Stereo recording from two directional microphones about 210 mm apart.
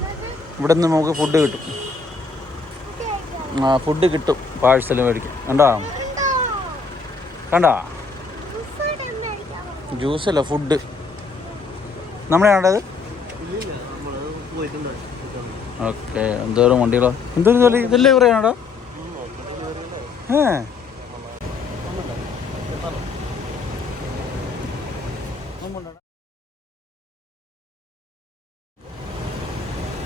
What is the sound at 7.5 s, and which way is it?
Speech, 10° right (ahead or behind).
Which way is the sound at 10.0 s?
25° right (ahead or behind).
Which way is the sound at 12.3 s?
10° right (ahead or behind).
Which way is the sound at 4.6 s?
10° right (ahead or behind).